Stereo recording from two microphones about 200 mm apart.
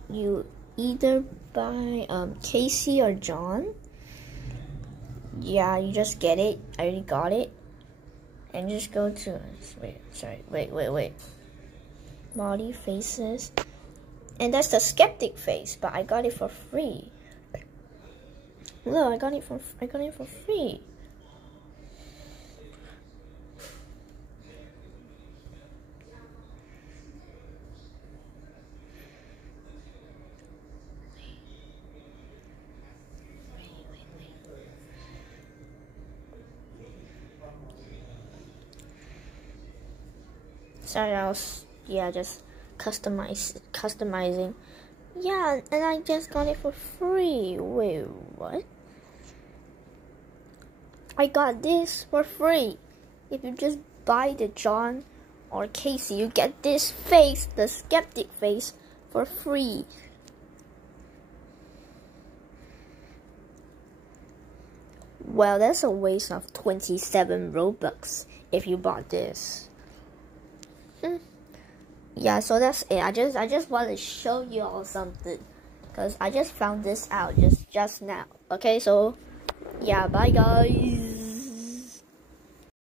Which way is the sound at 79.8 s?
10° right (ahead or behind).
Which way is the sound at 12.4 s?
5° right (ahead or behind).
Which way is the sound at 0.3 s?
15° right (ahead or behind).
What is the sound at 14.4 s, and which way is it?
A woman's voice, 10° right (ahead or behind).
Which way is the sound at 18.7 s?
10° right (ahead or behind).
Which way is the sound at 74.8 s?
15° right (ahead or behind).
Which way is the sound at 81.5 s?
Centre (ahead or behind).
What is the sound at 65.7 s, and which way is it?
A woman's voice, 15° right (ahead or behind).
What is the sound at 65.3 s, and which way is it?
A woman's voice, centre (ahead or behind).